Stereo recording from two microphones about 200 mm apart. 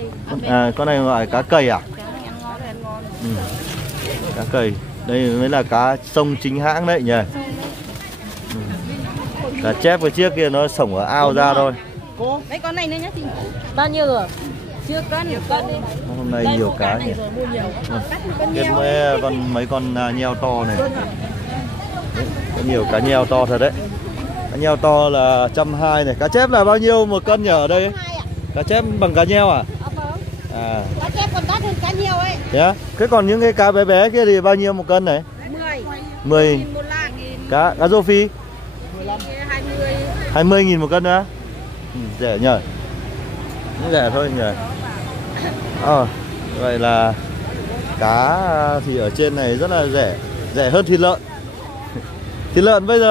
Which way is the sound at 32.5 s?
25° left (ahead or behind).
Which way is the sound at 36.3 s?
15° left (ahead or behind).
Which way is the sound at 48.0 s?
20° left (ahead or behind).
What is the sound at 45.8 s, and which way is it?
Speech, 10° left (ahead or behind).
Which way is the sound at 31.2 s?
25° right (ahead or behind).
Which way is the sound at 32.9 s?
10° left (ahead or behind).